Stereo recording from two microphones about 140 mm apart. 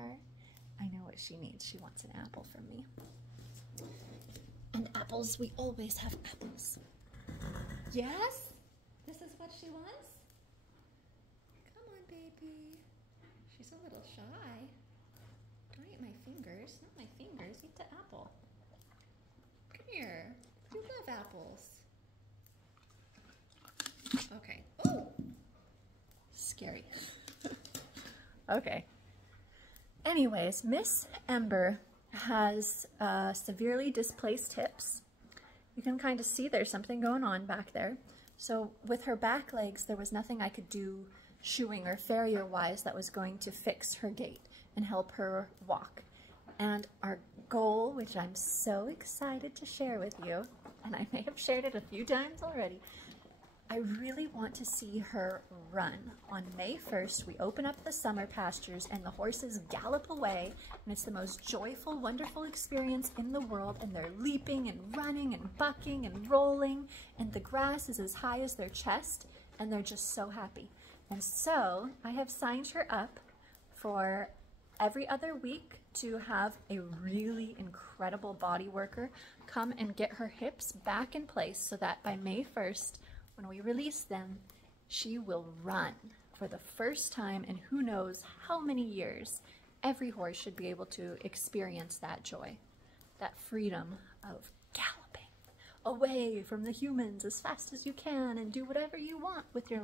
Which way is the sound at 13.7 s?
85° right.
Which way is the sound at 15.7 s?
90° right.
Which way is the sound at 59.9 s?
20° right (ahead or behind).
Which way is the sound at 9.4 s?
70° right (ahead or behind).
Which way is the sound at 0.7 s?
25° right (ahead or behind).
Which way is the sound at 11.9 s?
90° right.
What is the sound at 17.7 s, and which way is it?
Speech, 50° right (ahead or behind).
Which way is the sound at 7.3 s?
20° left (ahead or behind).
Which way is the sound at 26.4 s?
45° right (ahead or behind).